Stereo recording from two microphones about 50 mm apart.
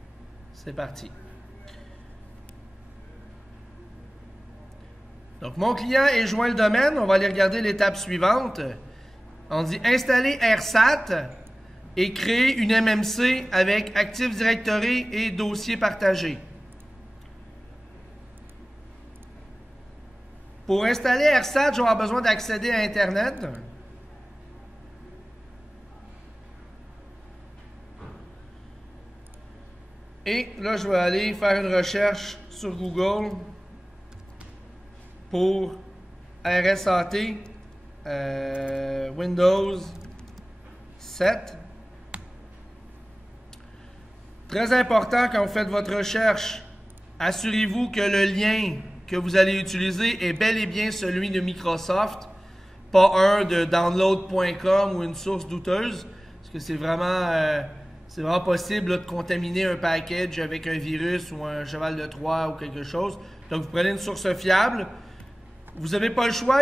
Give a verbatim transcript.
C'est parti. Donc, mon client est joint le domaine. On va aller regarder l'étape suivante. On dit installer AirSat et créer une M M C avec Active Directory et dossier partagé. Pour installer AirSat, je vais avoir besoin d'accéder à Internet. Et là, je vais aller faire une recherche sur Google pour AirSat euh, Windows sept. Très important quand vous faites votre recherche, assurez-vous que le lien que vous allez utiliser est bel et bien celui de Microsoft, pas un de download point com ou une source douteuse, parce que c'est vraiment, euh, c'est vraiment possible là, de contaminer un package avec un virus ou un cheval de Troie ou quelque chose. Donc, vous prenez une source fiable. Vous n'avez pas le choix.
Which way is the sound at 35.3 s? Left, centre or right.
Centre.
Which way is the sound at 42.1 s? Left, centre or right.
Right.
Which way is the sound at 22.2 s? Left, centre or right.
Centre.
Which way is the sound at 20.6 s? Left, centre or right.
Centre.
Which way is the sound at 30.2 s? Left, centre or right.
Centre.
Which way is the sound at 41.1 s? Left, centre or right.
Centre.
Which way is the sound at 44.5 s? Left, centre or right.
Centre.